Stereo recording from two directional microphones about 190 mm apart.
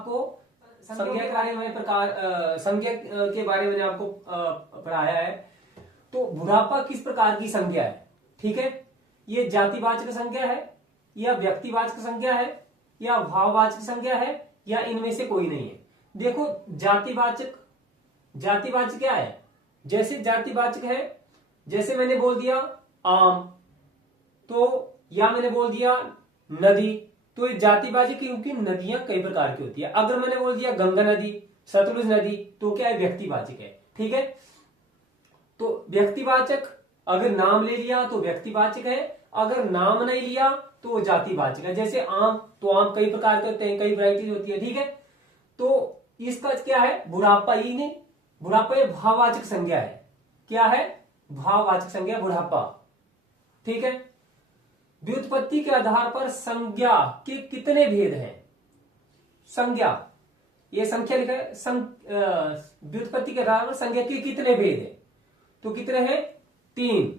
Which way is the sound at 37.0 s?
20° right (ahead or behind).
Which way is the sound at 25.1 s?
20° right (ahead or behind).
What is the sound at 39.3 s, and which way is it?
Speech, 20° right (ahead or behind).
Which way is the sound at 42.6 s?
20° right (ahead or behind).